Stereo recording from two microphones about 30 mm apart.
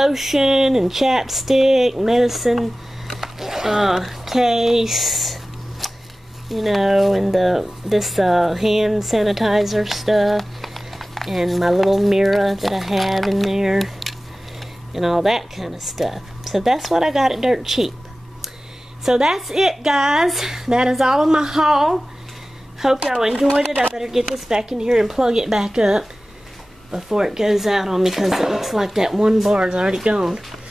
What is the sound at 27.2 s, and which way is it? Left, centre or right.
Speech, centre.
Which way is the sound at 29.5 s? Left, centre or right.
Right.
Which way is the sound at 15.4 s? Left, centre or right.
Centre.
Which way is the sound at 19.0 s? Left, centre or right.
Centre.